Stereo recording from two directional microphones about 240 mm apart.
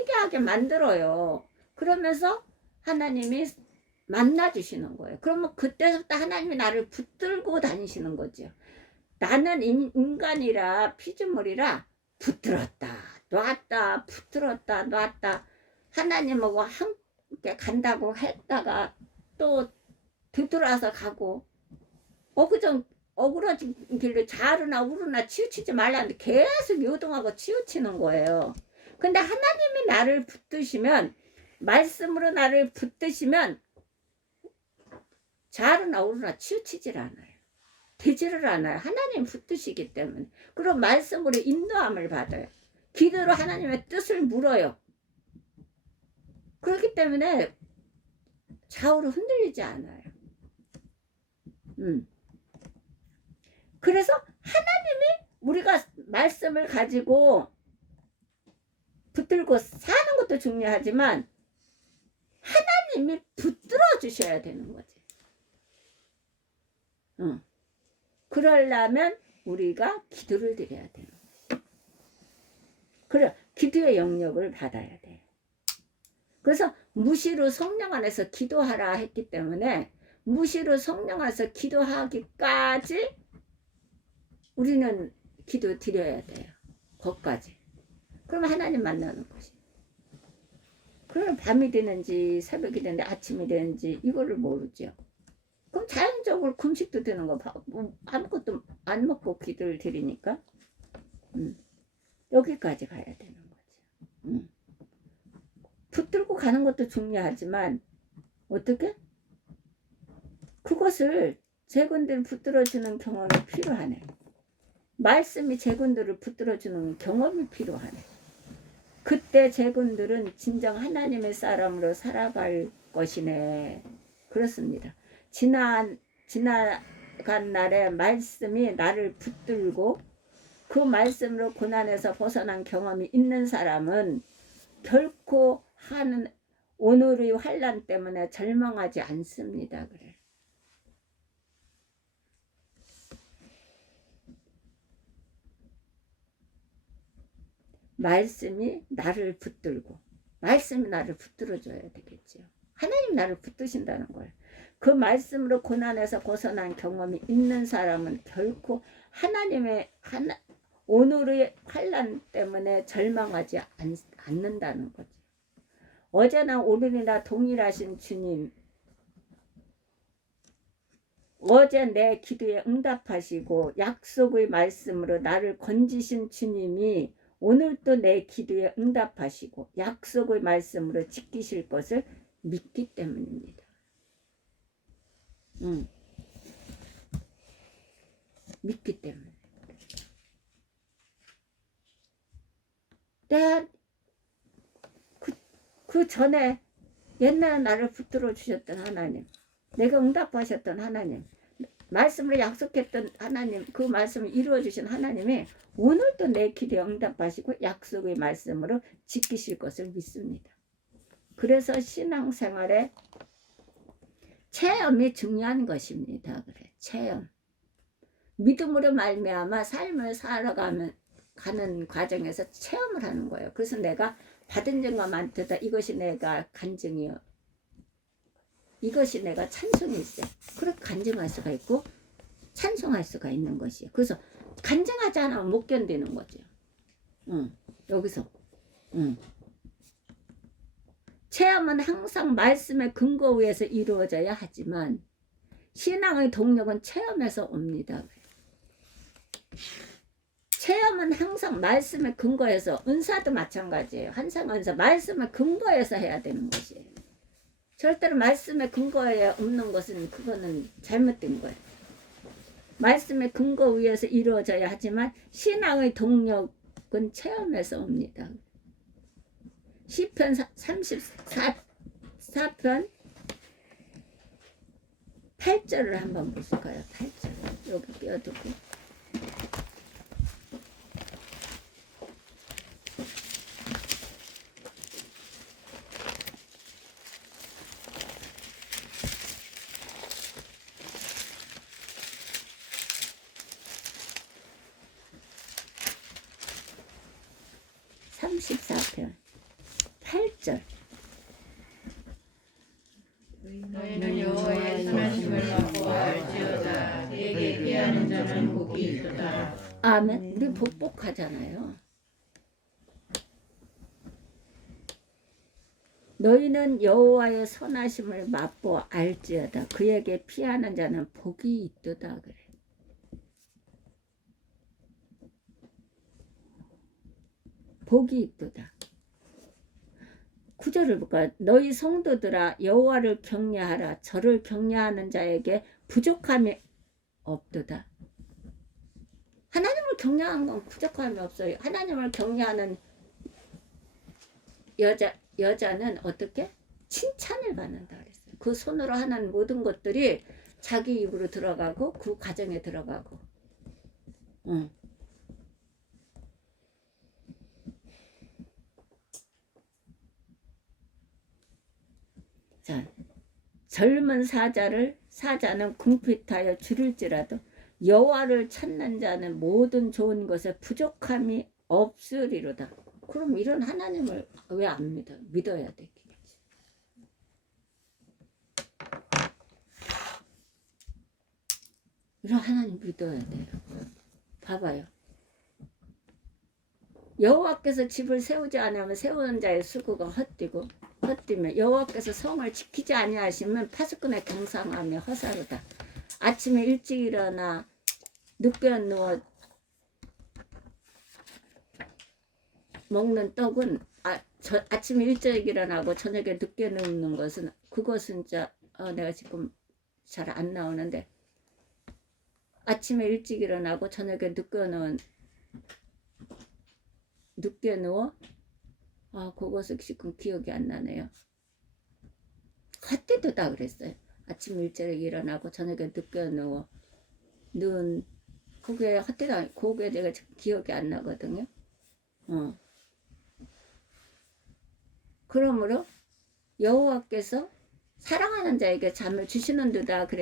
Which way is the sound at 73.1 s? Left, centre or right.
Right.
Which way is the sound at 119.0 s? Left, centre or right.
Right.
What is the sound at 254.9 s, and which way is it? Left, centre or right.
Speech, right.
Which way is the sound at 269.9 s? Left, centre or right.
Right.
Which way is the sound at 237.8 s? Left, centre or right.
Right.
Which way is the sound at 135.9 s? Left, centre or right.
Right.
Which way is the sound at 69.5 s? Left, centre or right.
Right.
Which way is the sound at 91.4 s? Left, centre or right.
Right.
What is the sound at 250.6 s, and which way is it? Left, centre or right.
A woman's voice, right.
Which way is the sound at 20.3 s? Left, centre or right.
Right.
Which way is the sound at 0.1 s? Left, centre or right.
Right.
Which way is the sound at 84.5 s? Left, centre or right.
Right.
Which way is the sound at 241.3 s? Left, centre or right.
Right.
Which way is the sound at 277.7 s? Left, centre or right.
Right.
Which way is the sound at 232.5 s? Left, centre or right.
Right.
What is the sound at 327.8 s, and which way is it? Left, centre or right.
Speech, right.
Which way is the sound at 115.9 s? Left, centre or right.
Right.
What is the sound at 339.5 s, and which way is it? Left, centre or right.
Speech, right.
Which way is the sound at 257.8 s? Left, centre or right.
Right.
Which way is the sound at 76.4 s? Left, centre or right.
Right.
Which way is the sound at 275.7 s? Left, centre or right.
Right.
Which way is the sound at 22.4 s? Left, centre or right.
Right.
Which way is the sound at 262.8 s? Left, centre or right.
Right.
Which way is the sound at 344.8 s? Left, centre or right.
Right.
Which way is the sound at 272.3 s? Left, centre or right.
Right.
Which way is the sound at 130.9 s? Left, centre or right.
Right.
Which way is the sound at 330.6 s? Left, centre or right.
Right.